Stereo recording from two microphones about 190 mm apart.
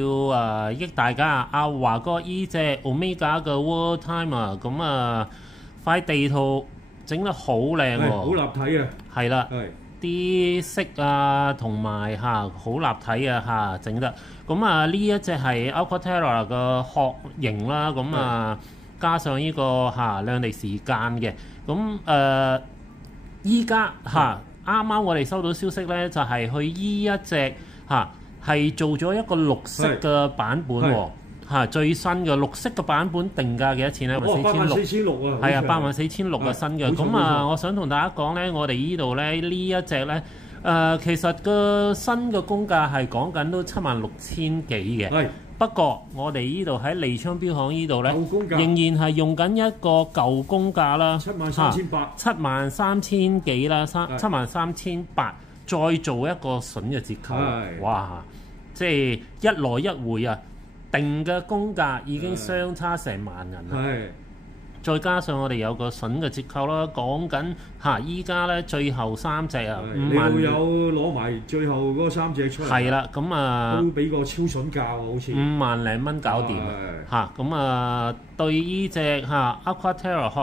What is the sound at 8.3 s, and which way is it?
Speech, 60° right (ahead or behind).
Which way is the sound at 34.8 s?
55° right (ahead or behind).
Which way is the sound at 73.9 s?
65° right (ahead or behind).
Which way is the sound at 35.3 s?
5° left (ahead or behind).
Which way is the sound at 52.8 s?
25° left (ahead or behind).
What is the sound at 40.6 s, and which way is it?
A woman's voice, 5° left (ahead or behind).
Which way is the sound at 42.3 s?
10° right (ahead or behind).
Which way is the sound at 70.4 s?
65° right (ahead or behind).